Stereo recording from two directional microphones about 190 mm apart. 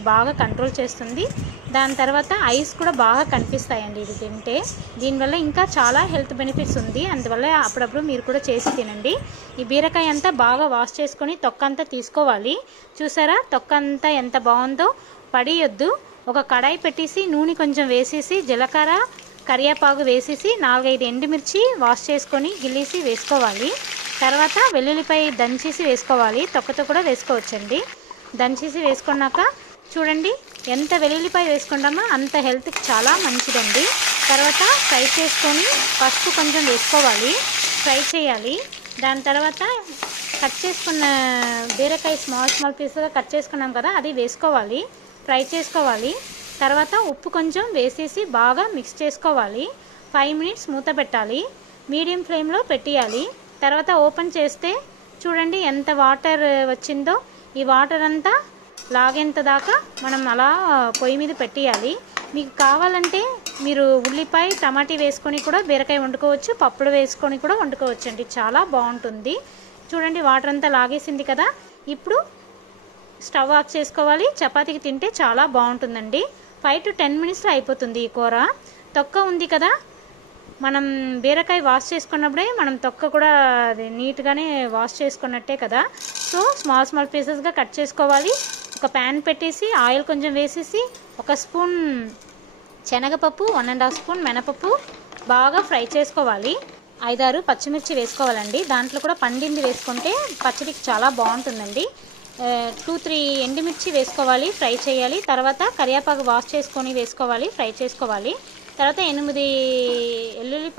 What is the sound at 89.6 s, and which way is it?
A woman's voice, 40° right (ahead or behind).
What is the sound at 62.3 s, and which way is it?
A woman's voice, 40° right (ahead or behind).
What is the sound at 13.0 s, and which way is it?
A woman's voice, 45° right (ahead or behind).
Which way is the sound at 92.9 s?
40° right (ahead or behind).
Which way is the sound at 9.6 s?
40° right (ahead or behind).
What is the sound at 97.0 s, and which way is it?
Speech, 20° right (ahead or behind).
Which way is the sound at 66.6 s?
40° right (ahead or behind).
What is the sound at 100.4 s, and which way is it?
Speech, 20° right (ahead or behind).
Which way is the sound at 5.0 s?
35° right (ahead or behind).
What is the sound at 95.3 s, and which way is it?
A woman's voice, 35° right (ahead or behind).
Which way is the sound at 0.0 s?
40° right (ahead or behind).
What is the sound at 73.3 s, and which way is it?
A woman's voice, 40° right (ahead or behind).